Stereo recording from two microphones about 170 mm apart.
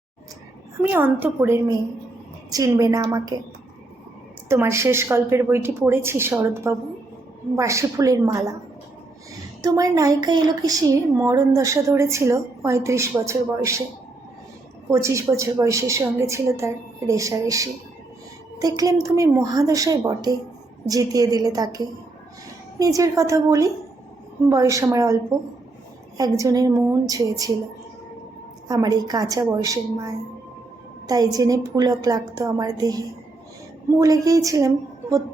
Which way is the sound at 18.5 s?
20° right (ahead or behind).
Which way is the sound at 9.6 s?
20° right (ahead or behind).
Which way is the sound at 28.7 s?
20° right (ahead or behind).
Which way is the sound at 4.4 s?
15° right (ahead or behind).